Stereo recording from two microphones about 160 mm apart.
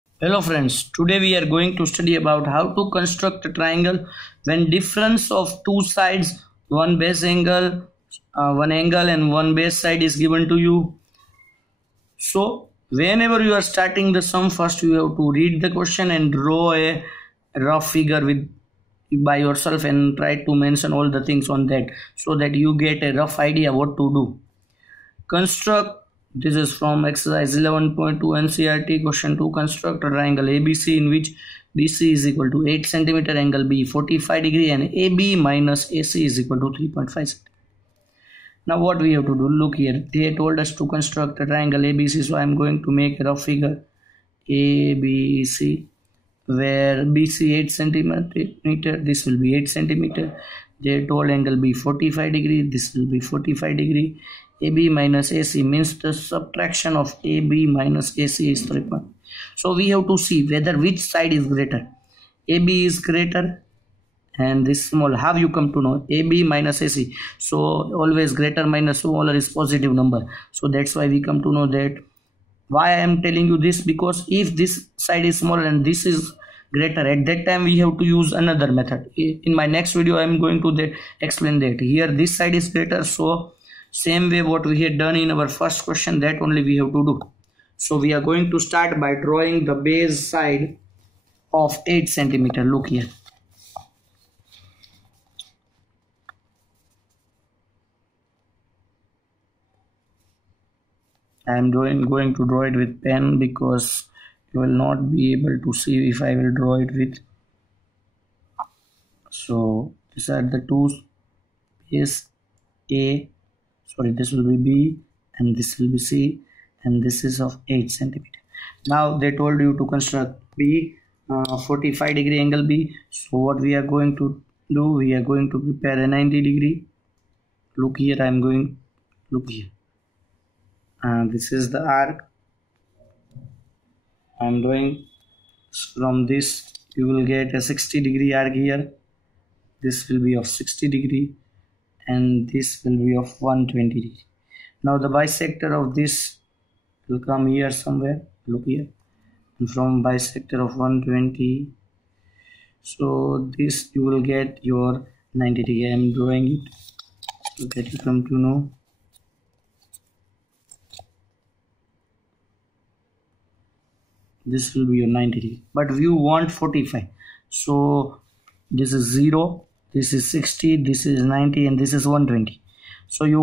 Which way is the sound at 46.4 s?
15° right (ahead or behind).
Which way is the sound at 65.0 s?
15° right (ahead or behind).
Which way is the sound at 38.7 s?
20° right (ahead or behind).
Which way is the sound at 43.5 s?
20° right (ahead or behind).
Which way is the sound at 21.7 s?
10° right (ahead or behind).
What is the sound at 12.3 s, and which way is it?
Speech, 5° right (ahead or behind).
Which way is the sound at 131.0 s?
5° left (ahead or behind).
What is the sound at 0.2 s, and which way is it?
A man's voice, centre (ahead or behind).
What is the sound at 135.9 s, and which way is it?
Speech, centre (ahead or behind).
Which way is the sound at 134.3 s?
35° left (ahead or behind).